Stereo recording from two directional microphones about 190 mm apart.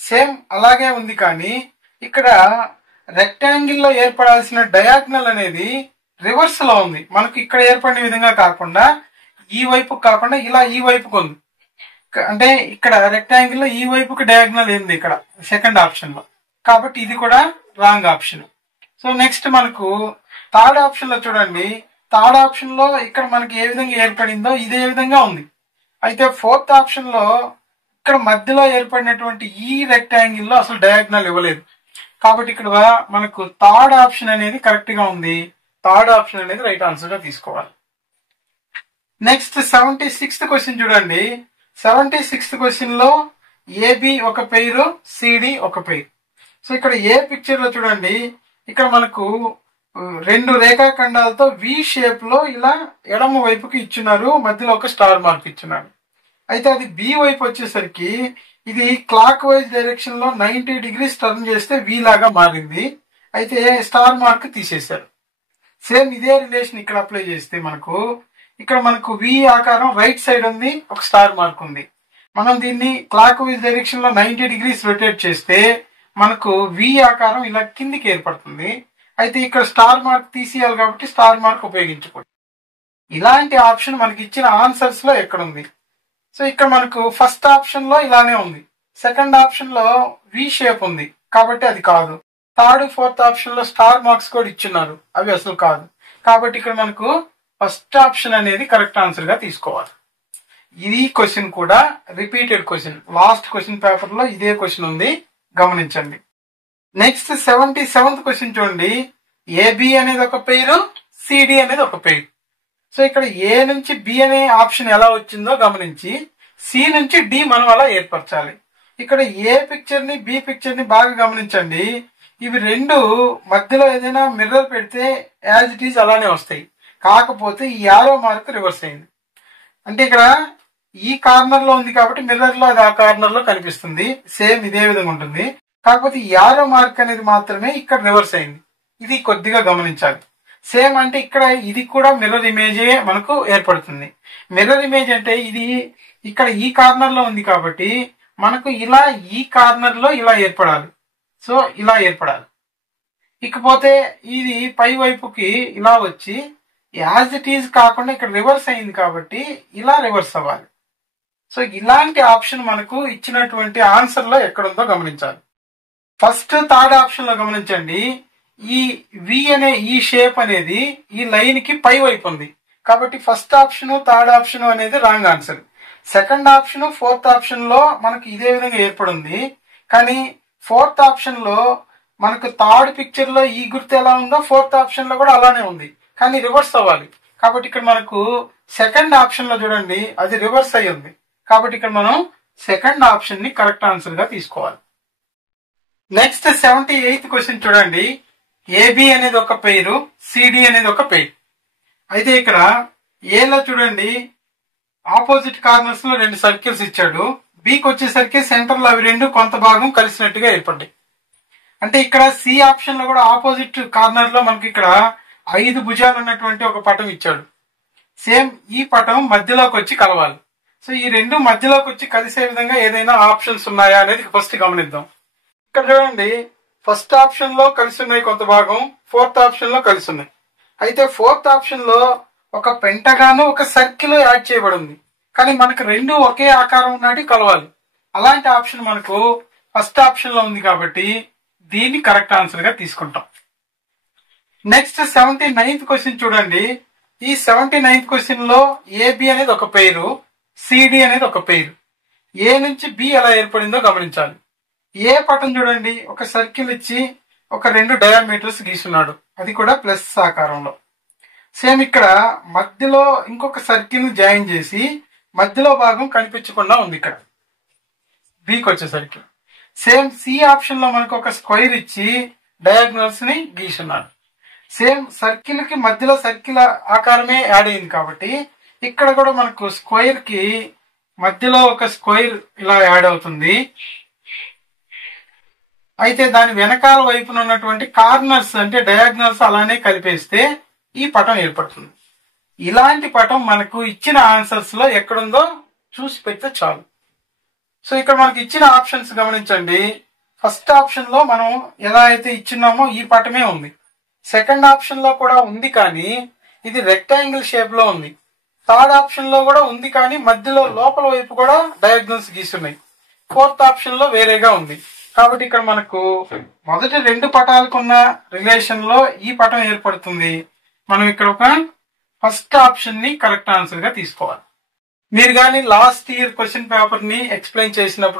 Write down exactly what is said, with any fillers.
Same అలాగే ఉంది, కానీ ఇక్కడ రెక్టాంగిల్ లో ఏర్పడాల్సిన డయాగ్నల్ అనేది రివర్స్ లో ఉంది. మనకి ఇక్కడ ఏర్పడిన విధంగా కాకుండా ఈ వైపు కాకుండా ఇలా ఈ వైపుకు ఉంది. అంటే ఇక్కడ రెక్టాంగిల్ లో ఈ వైపుకి డయాగ్నల్ ఉంది ఇక్కడ సెకండ్ ఆప్షన్ లో, కాబట్టి ఇది కూడా రాంగ్ ఆప్షన్. సో నెక్స్ట్ మనకు థర్డ్ ఆప్షన్ లో చూడండి, థర్డ్ ఆప్షన్ లో ఇక్కడ మనకి ఏ విధంగా ఏర్పడిందో ఇదే విధంగా ఉంది. అయితే ఫోర్త్ ఆప్షన్ లో ఇక్కడ మధ్యలో ఏర్పడినటువంటి ఈ రెక్టాంగిల్ లో అసలు డయాగ్నల్ ఇవ్వలేదు, కాబట్టి ఇక్కడ మనకు థర్డ్ ఆప్షన్ అనేది కరెక్ట్ గా ఉంది. థర్డ్ ఆప్షన్ అనేది రైట్ ఆన్సర్ గా తీసుకోవాలి. నెక్స్ట్ సెవెంటీ సిక్స్త్ క్వశ్చన్ చూడండి. సెవెంటీ సిక్స్త్ క్వశ్చన్ లో ఏబి ఒక పెయిర్, సిడి ఒక పెయిర్. సో ఇక్కడ ఏ పిక్చర్ లో చూడండి, ఇక్కడ మనకు రెండు రేఖాఖండాలతో వి షేప్ లో ఇలా ఎడమ వైపుకి ఇచ్చున్నారు, మధ్యలో ఒక స్టార్ మార్క్ ఇచ్చున్నారు. అయితే అది బి వైపు వచ్చేసరికి ఇది క్లాక్ వైజ్ డైరెక్షన్ లో నైన్టీ డిగ్రీస్ టర్న్ చేస్తే వి లాగా మారింది. అయితే స్టార్ మార్క్ తీసేశారు. సేమ్ ఇదే రిలేషన్ ఇక్కడ అప్లై చేస్తే మనకు ఇక్కడ మనకు వి ఆకారం రైట్ సైడ్ ఉంది, ఒక స్టార్ మార్క్ ఉంది. మనం దీన్ని క్లాక్ వైజ్ డైరెక్షన్ లో నైన్టీ డిగ్రీస్ రొటేట్ చేస్తే మనకు వి ఆకారం ఇలా కిందికి ఏర్పడుతుంది. అయితే ఇక్కడ స్టార్ మార్క్ తీసేయాలి కాబట్టి స్టార్ మార్క్ ఉపయోగించకూడదు. ఇలాంటి ఆప్షన్ మనకి ఇచ్చిన ఆన్సర్స్ లో ఎక్కడ ఉంది? సో ఇక్కడ మనకు ఫస్ట్ ఆప్షన్ లో ఇలానే ఉంది, సెకండ్ ఆప్షన్ లో వి షేప్ ఉంది కాబట్టి అది కాదు. థర్డ్ ఫోర్త్ ఆప్షన్ లో స్టార్ మార్క్స్ కూడా ఇచ్చున్నారు, అవి అసలు కాదు. కాబట్టి ఇక్కడ మనకు ఫస్ట్ ఆప్షన్ అనేది కరెక్ట్ ఆన్సర్ గా తీసుకోవాలి. ఈ క్వశ్చన్ కూడా repeated question, last question paper లో ఇదే క్వశ్చన్ ఉంది, గమనించండి. నెక్స్ట్ సెవెంటీ సెవెంత్ క్వశ్చన్ చూడండి. ఏబి అనేది ఒక పెయిర్, సిడి అనేది ఒక పెయిర్. సో ఇక్కడ ఏ నుంచి బి అనే ఆప్షన్ ఎలా వచ్చిందో గమనించి సి నుంచి డి మనం అలా ఏర్పరచాలి. ఇక్కడ ఏ పిక్చర్ ని బి పిక్చర్ ని బాగా గమనించండి. ఇవి రెండు మధ్యలో ఏదైనా మిర్రర్ పెడితే యాజ్ ఇట్ ఈజ్ అలానే వస్తాయి, కాకపోతే ఈ యారో మార్క్ రివర్స్ అయింది. అంటే ఇక్కడ ఈ కార్నర్ లో ఉంది కాబట్టి మిర్రర్ లో అది ఆ కార్నర్ లో కనిపిస్తుంది, సేమ్ ఇదే విధంగా ఉంటుంది. కాకపోతే ఈ యారో మార్క్ అనేది మాత్రమే ఇక్కడ రివర్స్ అయింది, ఇది కొద్దిగా గమనించాలి. సేమ్ అంటే ఇక్కడ ఇది కూడా మిర్రర్ ఇమేజే మనకు ఏర్పడుతుంది. మిర్రర్ ఇమేజ్ అంటే ఇది ఇక్కడ ఈ కార్నర్ లో ఉంది కాబట్టి మనకు ఇలా ఈ కార్నర్ లో ఇలా ఏర్పడాలి. సో ఇలా ఏర్పడాలి. ఇకపోతే ఇది పై వైపుకి ఇలా వచ్చి యాజ్ ఇట్ ఈజ్ కాకుండా ఇక్కడ రివర్స్ అయింది కాబట్టి ఇలా రివర్స్ అవ్వాలి. సో ఇలాంటి ఆప్షన్ మనకు ఇచ్చినటువంటి ఆన్సర్ లో ఎక్కడుందో గమనించాలి. ఫస్ట్ థర్డ్ ఆప్షన్ లో గమనించండి, ఈ వి అనే ఈ షేప్ అనేది ఈ లైన్ కి పై వైపు ఉంది కాబట్టి ఫస్ట్ ఆప్షన్ థర్డ్ ఆప్షన్ అనేది wrong answer. Second option fourth option లో మనకు ఇదే విధంగా ఏర్పడింది, కానీ ఫోర్త్ ఆప్షన్ లో మనకు థర్డ్ పిక్చర్ లో ఈ గుర్తు ఎలా ఉందో ఫోర్త్ ఆప్షన్ లో కూడా అలానే ఉంది, కానీ రివర్స్ అవ్వాలి. కాబట్టి ఇక్కడ మనకు సెకండ్ ఆప్షన్ లో చూడండి అది రివర్స్ అయ్యి ఉంది, కాబట్టి ఇక్కడ మనం సెకండ్ ఆప్షన్ ని కరెక్ట్ ఆన్సర్ గా తీసుకోవాలి. నెక్స్ట్ సెవెంటీ ఎయిత్ క్వశ్చన్ చూడండి, ఏబి అనేది ఒక పెయిర్, సిడి అనేది ఒక పెయిర్. అయితే ఇక్కడ ఏలో చూడండి ఆపోజిట్ కార్నర్స్ లో రెండు సర్కిల్స్ ఇచ్చాడు, బికి వచ్చేసరికి సెంటర్ లో అవి రెండు కొంత భాగం కలిసినట్టుగా ఏర్పడ్డాయి. అంటే ఇక్కడ సి ఆప్షన్ లో కూడా ఆపోజిట్ కార్నర్ లో మనకి ఇక్కడ ఐదు భుజాలు ఉన్నటువంటి ఒక పటం ఇచ్చాడు. సేమ్ ఈ పటం మధ్యలోకి వచ్చి కలవాలి. సో ఈ రెండు మధ్యలోకి వచ్చి కలిసే విధంగా ఏదైనా ఆప్షన్స్ ఉన్నాయా అనేది ఫస్ట్ గమనిద్దాం. ఇక్కడ చూడండి ఫస్ట్ ఆప్షన్ లో కలిసి ఉన్నాయి కొంత భాగం, ఫోర్త్ ఆప్షన్ లో కలిసి ఉన్నాయి. అయితే ఫోర్త్ ఆప్షన్ లో ఒక పెంటగాను ఒక సర్కిల్ యాడ్ చేయబడి ఉంది, కానీ మనకు రెండు ఒకే ఆకారం ఉన్నట్టు కలవాలి. అలాంటి ఆప్షన్ మనకు ఫస్ట్ ఆప్షన్ లో ఉంది కాబట్టి దీన్ని కరెక్ట్ ఆన్సర్ గా తీసుకుంటాం. నెక్స్ట్ సెవెంటీ నైన్త్ క్వశ్చన్ చూడండి, ఈ సెవెంటీ నైన్త్ క్వశ్చన్ లో ఏబి అనేది ఒక పెయిర్, సిడి అనేది ఒక పెయిర్. ఏ నుంచి బి ఎలా ఏర్పడిందో గమనించాలి. ఏ పటం చూడండి ఒక సర్కిల్ ఇచ్చి ఒక రెండు డయామీటర్స్ గీస్తున్నాడు, అది కూడా ప్లస్ ఆకారంలో. సేమ్ ఇక్కడ మధ్యలో ఇంకొక సర్కిల్ ని జాయిన్ చేసి మధ్యలో భాగం కనిపించకుండా ఉంది ఇక్కడ బికి వచ్చేసరికి. సేమ్ సి ఆప్షన్ లో మనకు ఒక స్క్వైర్ ఇచ్చి డయాగ్నల్స్ ని గీస్తున్నాడు. సేమ్ సర్కిల్ కి మధ్యలో సర్కిల్ ఆకారమే యాడ్ అయింది కాబట్టి ఇక్కడ కూడా మనకు స్క్వైర్ కి మధ్యలో ఒక స్క్వైర్ ఇలా యాడ్ అవుతుంది. అయితే దాని వెనకాల వైపున ఉన్నటువంటి కార్నర్స్ అంటే డయాగ్నల్స్ అలానే కలిపేస్తే ఈ పటం ఏర్పడుతుంది. ఇలాంటి పటం మనకు ఇచ్చిన ఆన్సర్స్ లో ఎక్కడుందో చూసి పెడితే చాలు. సో ఇక్కడ మనకి ఇచ్చిన ఆప్షన్స్ గమనించండి. ఫస్ట్ ఆప్షన్ లో మనం ఎలా అయితే ఇచ్చినామో ఈ పటమే ఉంది. సెకండ్ ఆప్షన్ లో కూడా ఉంది కానీ ఇది రెక్టాంగిల్ షేప్ లో ఉంది. థర్డ్ ఆప్షన్ లో కూడా ఉంది కానీ మధ్యలో లోపల వైపు కూడా డయాగ్నల్స్ గీస్తున్నాయి. ఫోర్త్ ఆప్షన్ లో వేరేగా ఉంది. కాబట్టి ఇక్కడ మనకు మొదటి రెండు పటాలకున్న రిలేషన్ లో ఈ పటం ఏర్పడుతుంది. మనం ఇక్కడ ఒక ఫస్ట్ ఆప్షన్ ని కరెక్ట్ ఆన్సర్ గా తీసుకోవాలి. మీరు కానీ లాస్ట్ ఇయర్ క్వశ్చన్ పేపర్ ని ఎక్స్ప్లెయిన్ చేసినప్పుడు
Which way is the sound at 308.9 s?
15° left (ahead or behind).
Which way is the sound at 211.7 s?
15° left (ahead or behind).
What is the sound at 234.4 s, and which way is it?
Speech, 15° left (ahead or behind).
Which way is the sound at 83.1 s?
15° left (ahead or behind).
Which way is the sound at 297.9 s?
15° left (ahead or behind).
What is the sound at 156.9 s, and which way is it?
Speech, 10° left (ahead or behind).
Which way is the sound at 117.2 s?
10° left (ahead or behind).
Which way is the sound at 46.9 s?
15° left (ahead or behind).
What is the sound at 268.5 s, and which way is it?
Speech, 15° left (ahead or behind).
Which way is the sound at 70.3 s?
15° left (ahead or behind).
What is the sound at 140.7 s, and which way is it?
Speech, 10° left (ahead or behind).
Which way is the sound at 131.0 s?
15° left (ahead or behind).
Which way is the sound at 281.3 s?
5° left (ahead or behind).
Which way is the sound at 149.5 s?
5° left (ahead or behind).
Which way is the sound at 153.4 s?
10° left (ahead or behind).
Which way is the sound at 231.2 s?
15° left (ahead or behind).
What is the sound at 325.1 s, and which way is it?
Speech, 15° left (ahead or behind).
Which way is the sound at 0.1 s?
15° left (ahead or behind).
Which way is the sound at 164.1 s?
15° left (ahead or behind).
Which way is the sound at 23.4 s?
15° left (ahead or behind).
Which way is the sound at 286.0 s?
5° left (ahead or behind).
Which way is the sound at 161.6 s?
10° left (ahead or behind).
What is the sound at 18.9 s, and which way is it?
Speech, 10° left (ahead or behind).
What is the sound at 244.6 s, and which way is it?
Speech, 15° left (ahead or behind).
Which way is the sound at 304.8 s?
15° left (ahead or behind).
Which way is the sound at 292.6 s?
10° left (ahead or behind).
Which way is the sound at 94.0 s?
15° left (ahead or behind).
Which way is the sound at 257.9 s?
15° left (ahead or behind).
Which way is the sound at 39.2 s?
10° left (ahead or behind).